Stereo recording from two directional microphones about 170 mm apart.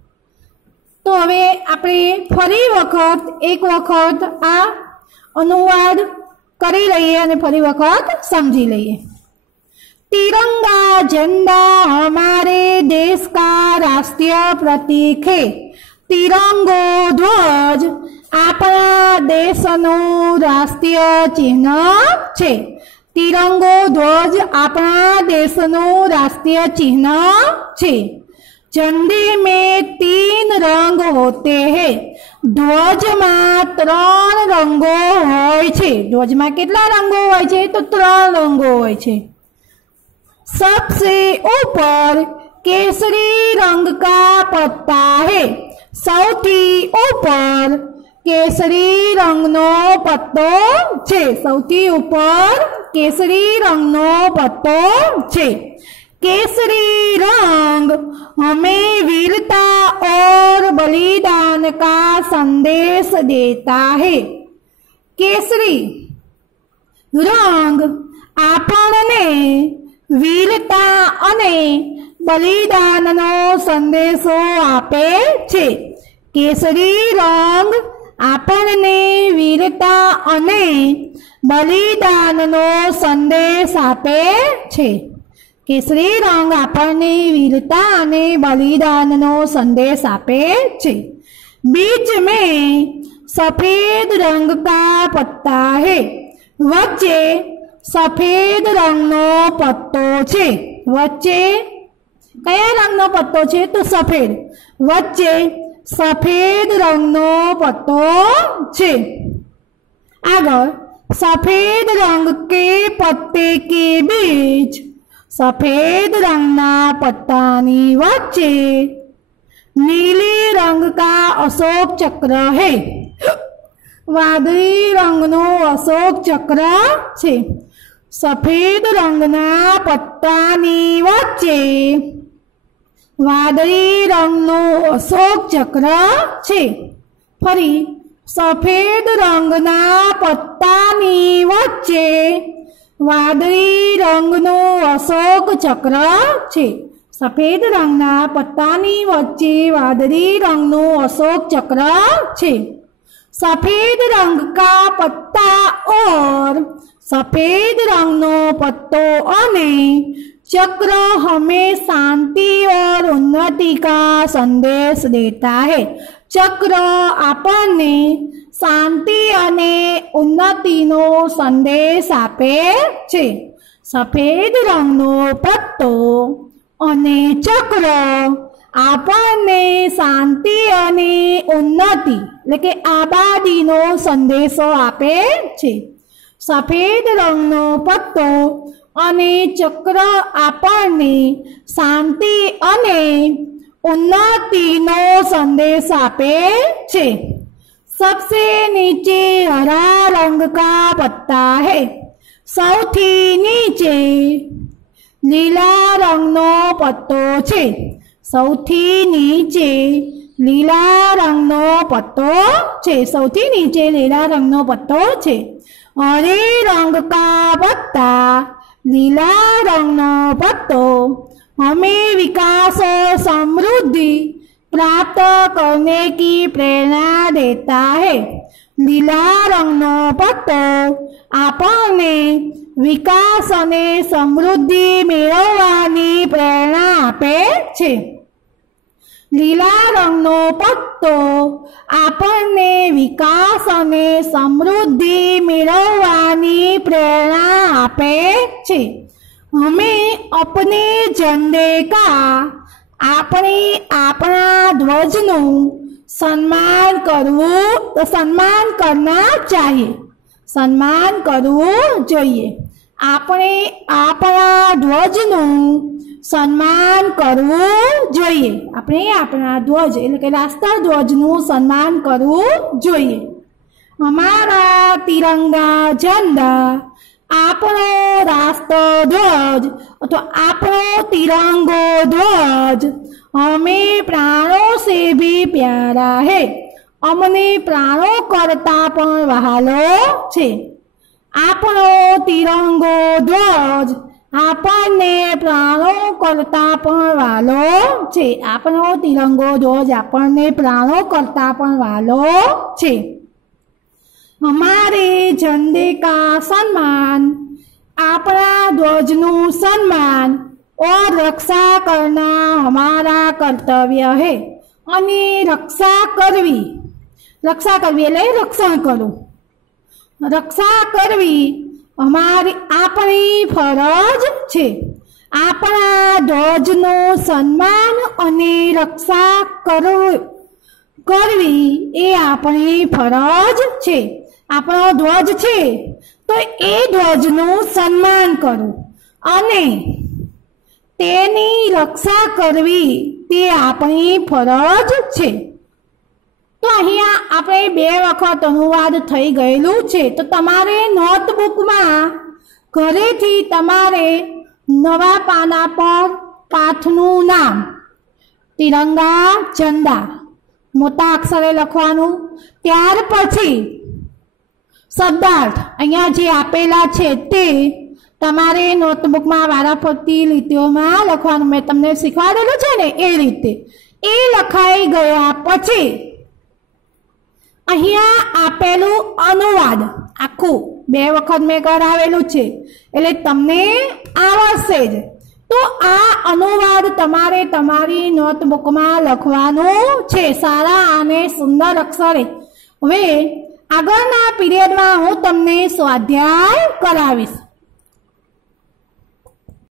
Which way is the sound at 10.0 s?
30° right (ahead or behind).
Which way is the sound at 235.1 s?
35° right (ahead or behind).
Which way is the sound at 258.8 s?
40° right (ahead or behind).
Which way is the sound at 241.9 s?
40° right (ahead or behind).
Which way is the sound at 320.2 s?
40° right (ahead or behind).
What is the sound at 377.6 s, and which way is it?
A woman's voice, 35° right (ahead or behind).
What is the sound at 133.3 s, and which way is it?
A woman's voice, 35° right (ahead or behind).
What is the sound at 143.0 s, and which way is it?
A woman's voice, 35° right (ahead or behind).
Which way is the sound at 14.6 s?
20° right (ahead or behind).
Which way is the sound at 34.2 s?
20° right (ahead or behind).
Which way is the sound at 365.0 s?
30° right (ahead or behind).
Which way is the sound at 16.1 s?
30° right (ahead or behind).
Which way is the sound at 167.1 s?
40° right (ahead or behind).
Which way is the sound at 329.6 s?
40° right (ahead or behind).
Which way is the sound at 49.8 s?
30° right (ahead or behind).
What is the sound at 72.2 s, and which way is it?
A woman's voice, 35° right (ahead or behind).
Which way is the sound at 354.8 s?
30° right (ahead or behind).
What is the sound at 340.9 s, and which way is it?
A woman's voice, 40° right (ahead or behind).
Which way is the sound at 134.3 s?
20° right (ahead or behind).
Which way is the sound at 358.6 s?
25° right (ahead or behind).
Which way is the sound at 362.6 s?
30° right (ahead or behind).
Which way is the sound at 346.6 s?
35° right (ahead or behind).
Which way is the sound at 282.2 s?
40° right (ahead or behind).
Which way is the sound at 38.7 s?
35° right (ahead or behind).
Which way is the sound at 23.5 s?
20° right (ahead or behind).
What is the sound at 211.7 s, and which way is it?
A woman's voice, 40° right (ahead or behind).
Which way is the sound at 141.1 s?
35° right (ahead or behind).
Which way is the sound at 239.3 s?
35° right (ahead or behind).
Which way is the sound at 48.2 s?
20° right (ahead or behind).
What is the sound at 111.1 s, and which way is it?
A woman's voice, 40° right (ahead or behind).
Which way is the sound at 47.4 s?
35° right (ahead or behind).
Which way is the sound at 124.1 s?
30° right (ahead or behind).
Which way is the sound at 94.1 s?
35° right (ahead or behind).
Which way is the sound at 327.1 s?
45° right (ahead or behind).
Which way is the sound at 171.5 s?
35° right (ahead or behind).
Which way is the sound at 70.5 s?
35° right (ahead or behind).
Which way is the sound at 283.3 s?
40° right (ahead or behind).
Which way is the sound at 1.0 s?
25° right (ahead or behind).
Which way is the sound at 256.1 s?
40° right (ahead or behind).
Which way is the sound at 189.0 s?
35° right (ahead or behind).